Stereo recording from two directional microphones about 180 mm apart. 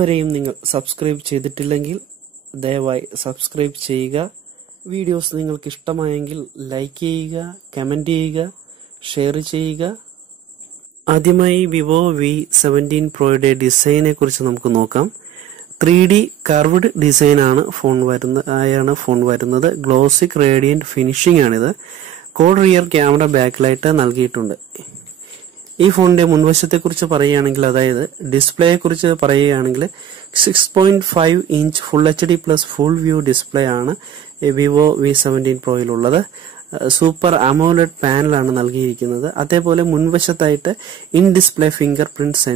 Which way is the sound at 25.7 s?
30° right (ahead or behind).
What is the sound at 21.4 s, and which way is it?
Speech, 40° right (ahead or behind).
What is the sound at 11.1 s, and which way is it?
Speech, 45° right (ahead or behind).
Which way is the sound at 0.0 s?
30° right (ahead or behind).